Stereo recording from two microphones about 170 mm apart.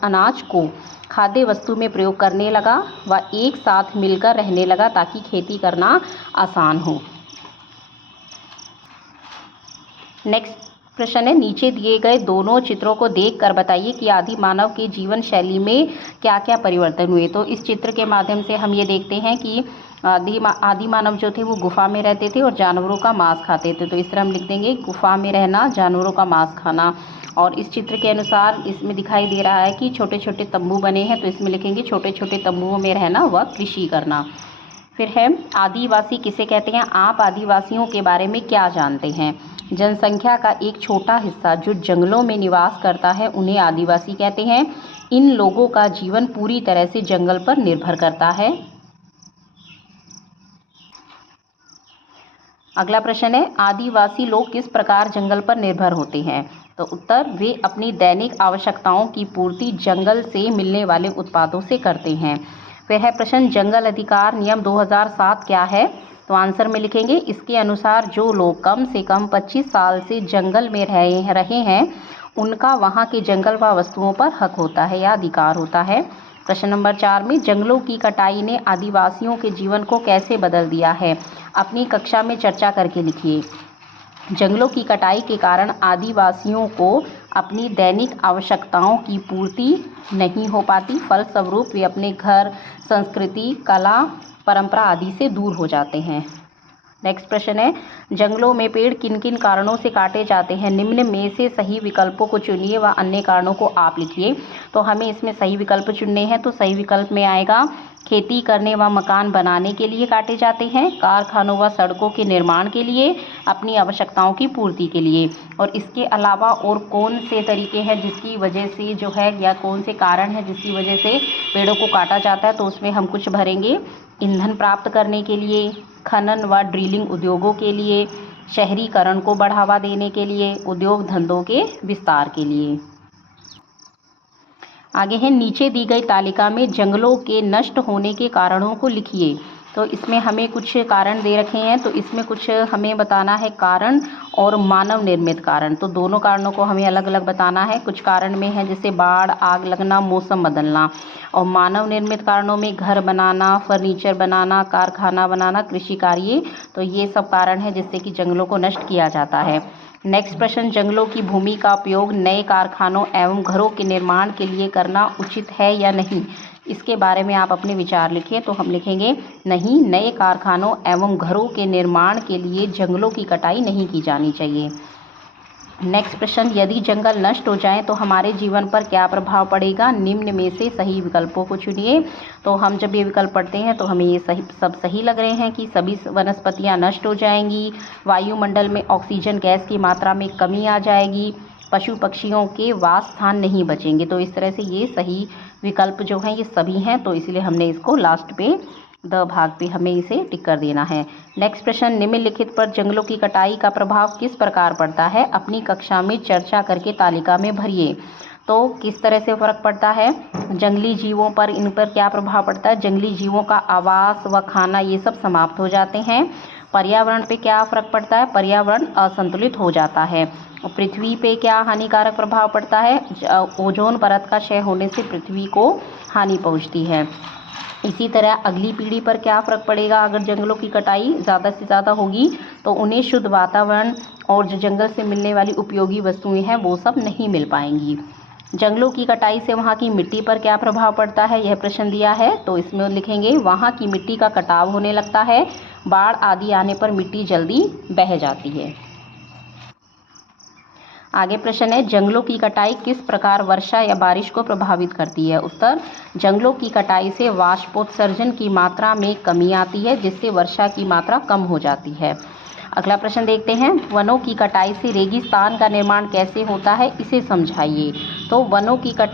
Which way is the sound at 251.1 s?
20° left (ahead or behind).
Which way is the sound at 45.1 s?
25° left (ahead or behind).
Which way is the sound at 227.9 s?
25° left (ahead or behind).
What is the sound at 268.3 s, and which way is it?
A woman's voice, 20° left (ahead or behind).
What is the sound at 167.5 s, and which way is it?
A woman's voice, 25° left (ahead or behind).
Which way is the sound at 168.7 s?
15° left (ahead or behind).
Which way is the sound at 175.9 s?
15° left (ahead or behind).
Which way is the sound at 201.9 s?
15° left (ahead or behind).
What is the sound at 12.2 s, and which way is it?
Speech, 45° left (ahead or behind).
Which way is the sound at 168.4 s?
30° left (ahead or behind).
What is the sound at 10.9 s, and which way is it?
A woman's voice, 20° left (ahead or behind).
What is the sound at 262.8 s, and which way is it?
A woman's voice, 15° left (ahead or behind).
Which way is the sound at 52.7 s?
15° left (ahead or behind).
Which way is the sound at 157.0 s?
20° left (ahead or behind).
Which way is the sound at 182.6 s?
15° left (ahead or behind).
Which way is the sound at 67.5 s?
15° left (ahead or behind).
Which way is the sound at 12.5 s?
20° left (ahead or behind).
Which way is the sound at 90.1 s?
20° left (ahead or behind).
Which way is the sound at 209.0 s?
20° left (ahead or behind).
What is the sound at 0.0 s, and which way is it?
A woman's voice, 20° left (ahead or behind).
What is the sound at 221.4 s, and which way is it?
A woman's voice, 15° left (ahead or behind).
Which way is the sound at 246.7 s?
25° left (ahead or behind).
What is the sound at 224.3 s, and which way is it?
A woman's voice, 20° left (ahead or behind).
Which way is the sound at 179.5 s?
20° left (ahead or behind).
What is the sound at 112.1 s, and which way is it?
A woman's voice, 20° left (ahead or behind).